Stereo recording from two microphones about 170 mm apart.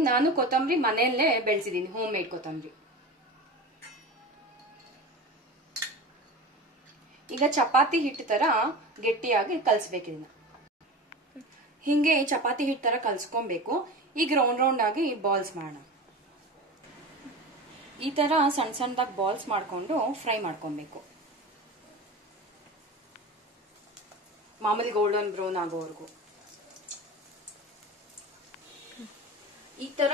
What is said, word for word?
ನಾನು ಕೊತ್ತಂಬರಿ ಮನೆಯಲ್ಲೇ ಬೆಳೆಸಿದ್ದೀನಿ, ಹೋಮ್ ಮೇಡ್ ಕೊತ್ತಂಬರಿ. ಈಗ ಚಪಾತಿ ಹಿಟ್ಟು ತರ ಗಟ್ಟಿಯಾಗಿ ಕಲ್ಸ್ಬೇಕು. ಇದನ್ನ ಹಿಂಗೆ ಚಪಾತಿ ಹಿಟ್ಟು ತರ ಕಲ್ಸ್ಕೊಬೇಕು. ಈಗ ರೌಂಡ್ ರೌಂಡ್ ಆಗಿ ಬಾಲ್ಸ್ ಮಾಡೋಣ. ಈ ತರ ಸಣ್ಣ ಸಣ್ಣದಾಗಿ ಬಾಲ್ಸ್ ಮಾಡ್ಕೊಂಡು ಫ್ರೈ ಮಾಡ್ಕೊಬೇಕು. ಮಾಮೂಲಿ ಗೋಲ್ಡನ್ ಬ್ರೌನ್ ಆಗೋವರೆಗೂ ಈ ತರ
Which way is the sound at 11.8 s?
55° right (ahead or behind).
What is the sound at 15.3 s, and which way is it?
Speech, 60° right (ahead or behind).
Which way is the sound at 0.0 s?
60° right (ahead or behind).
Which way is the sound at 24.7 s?
40° right (ahead or behind).